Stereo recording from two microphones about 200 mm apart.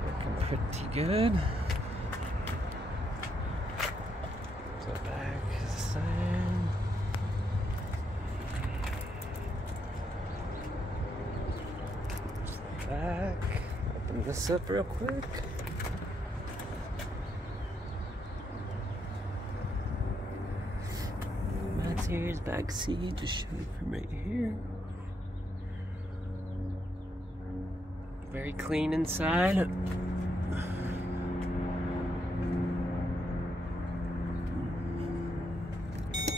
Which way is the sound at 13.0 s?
5° right (ahead or behind).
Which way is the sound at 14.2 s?
15° right (ahead or behind).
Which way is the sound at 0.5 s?
30° right (ahead or behind).